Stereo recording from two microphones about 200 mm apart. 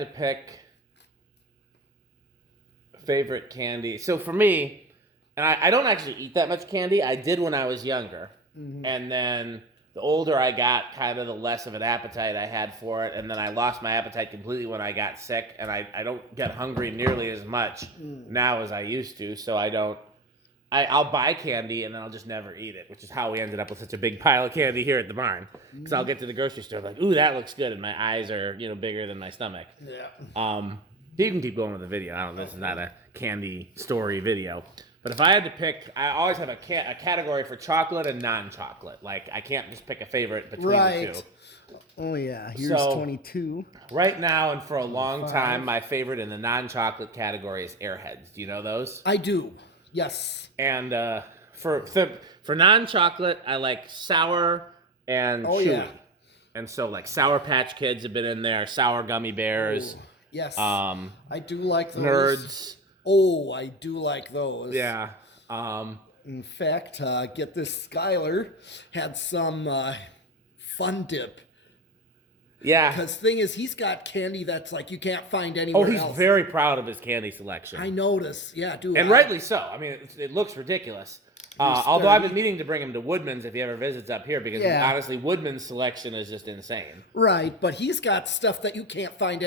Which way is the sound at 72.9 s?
65° left (ahead or behind).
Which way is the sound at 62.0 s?
15° right (ahead or behind).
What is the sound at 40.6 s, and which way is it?
Speech, 55° left (ahead or behind).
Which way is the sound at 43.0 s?
50° left (ahead or behind).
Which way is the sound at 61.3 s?
60° left (ahead or behind).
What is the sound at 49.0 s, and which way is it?
Speech, 60° left (ahead or behind).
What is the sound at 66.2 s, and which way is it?
Speech, 60° left (ahead or behind).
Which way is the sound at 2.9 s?
20° right (ahead or behind).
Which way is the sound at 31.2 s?
15° right (ahead or behind).